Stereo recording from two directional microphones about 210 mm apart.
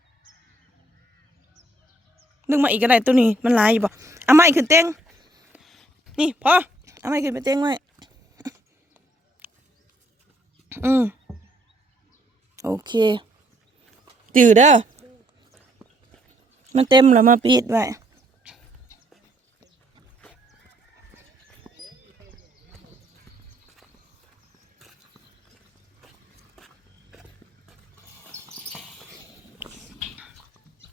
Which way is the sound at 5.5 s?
Centre (ahead or behind).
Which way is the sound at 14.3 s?
35° right (ahead or behind).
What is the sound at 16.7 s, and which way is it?
Speech, 25° right (ahead or behind).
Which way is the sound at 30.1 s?
5° right (ahead or behind).